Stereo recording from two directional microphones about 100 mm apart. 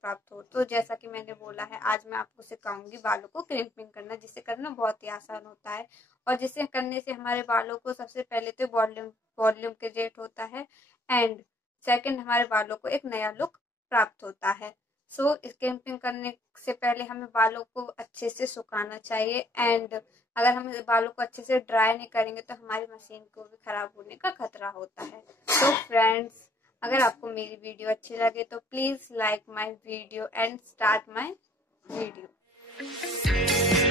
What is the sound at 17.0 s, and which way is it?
Speech, 20° left (ahead or behind).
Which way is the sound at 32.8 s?
Centre (ahead or behind).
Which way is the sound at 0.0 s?
20° left (ahead or behind).